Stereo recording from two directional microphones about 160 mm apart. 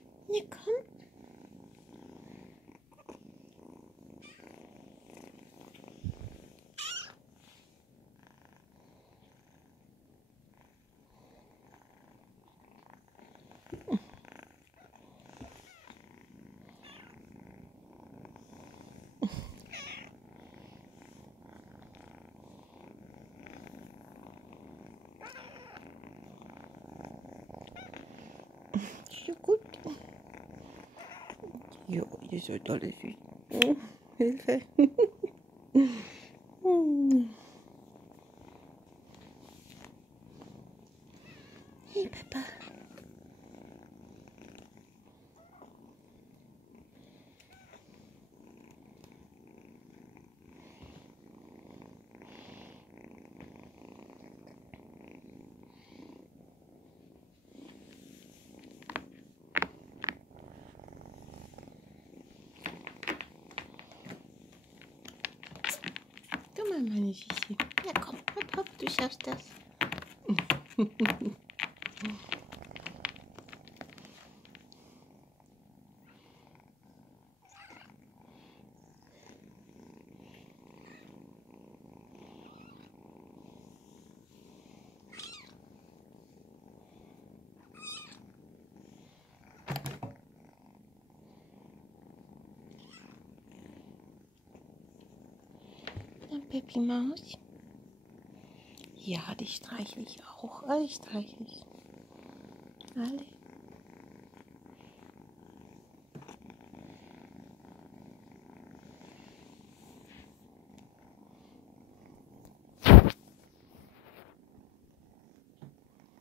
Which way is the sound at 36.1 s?
5° left (ahead or behind).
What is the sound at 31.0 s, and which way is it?
Cat, 25° left (ahead or behind).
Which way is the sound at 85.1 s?
20° left (ahead or behind).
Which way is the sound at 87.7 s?
15° left (ahead or behind).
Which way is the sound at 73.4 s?
10° right (ahead or behind).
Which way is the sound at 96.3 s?
Centre (ahead or behind).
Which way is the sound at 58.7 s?
10° right (ahead or behind).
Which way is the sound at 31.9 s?
40° right (ahead or behind).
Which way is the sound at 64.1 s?
35° right (ahead or behind).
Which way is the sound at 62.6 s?
55° right (ahead or behind).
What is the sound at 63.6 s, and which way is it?
Purr, 35° right (ahead or behind).